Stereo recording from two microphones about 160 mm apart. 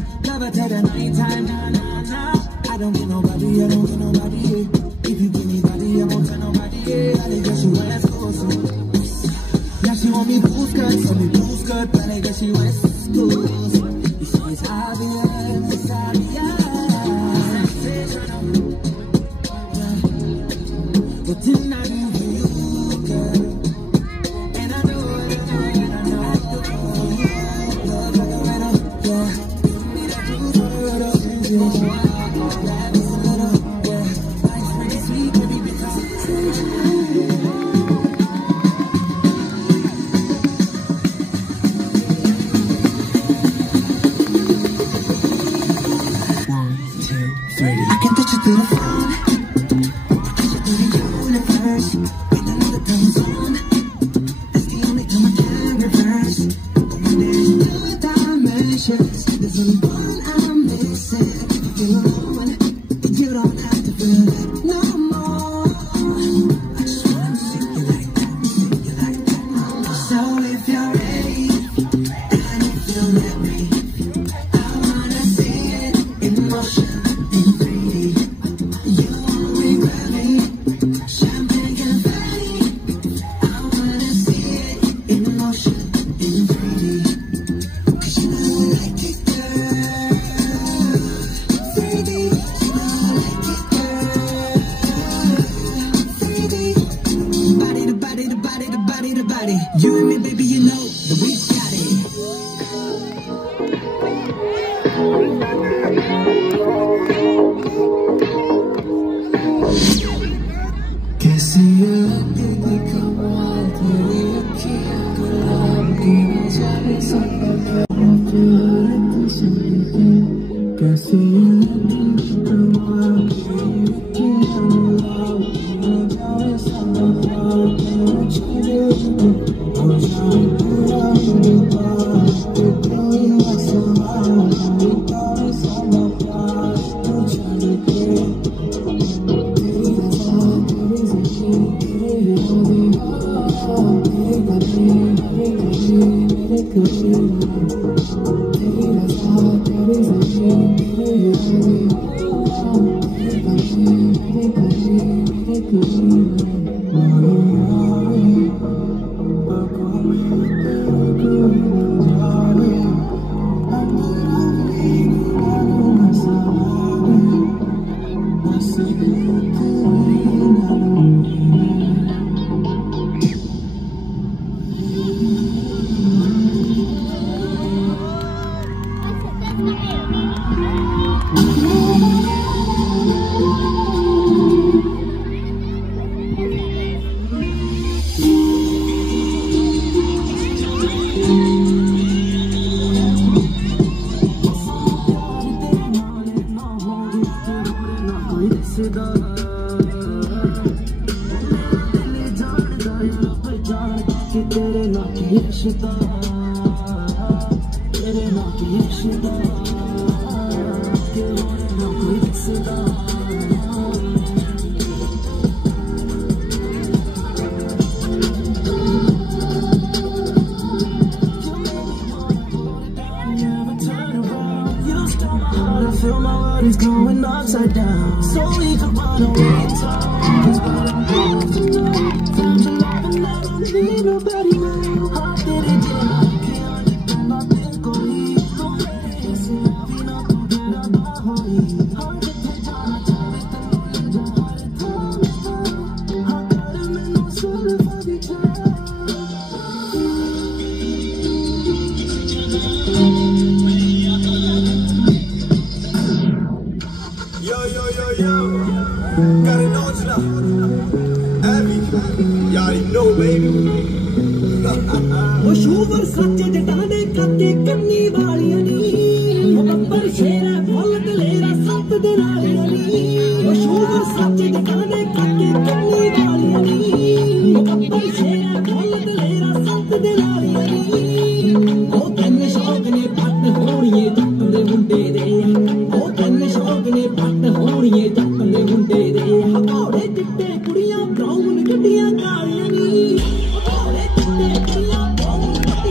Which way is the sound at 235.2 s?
25° left (ahead or behind).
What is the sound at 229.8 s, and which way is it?
Music, 25° left (ahead or behind).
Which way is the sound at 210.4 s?
35° left (ahead or behind).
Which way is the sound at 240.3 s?
25° left (ahead or behind).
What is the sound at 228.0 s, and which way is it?
Music, 25° left (ahead or behind).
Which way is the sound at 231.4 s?
25° left (ahead or behind).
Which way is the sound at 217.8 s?
25° left (ahead or behind).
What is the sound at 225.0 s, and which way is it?
Music, 25° left (ahead or behind).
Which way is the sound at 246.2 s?
25° left (ahead or behind).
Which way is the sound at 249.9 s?
25° left (ahead or behind).